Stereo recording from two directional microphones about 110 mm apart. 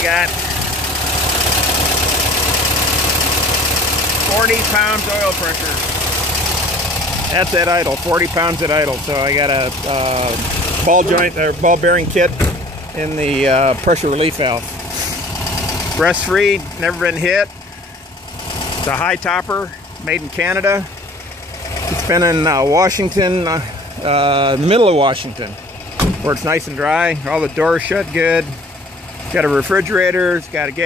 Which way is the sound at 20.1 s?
20° right (ahead or behind).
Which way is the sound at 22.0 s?
35° right (ahead or behind).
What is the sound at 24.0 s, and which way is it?
Speech, 55° right (ahead or behind).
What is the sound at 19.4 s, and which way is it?
Speech, 20° left (ahead or behind).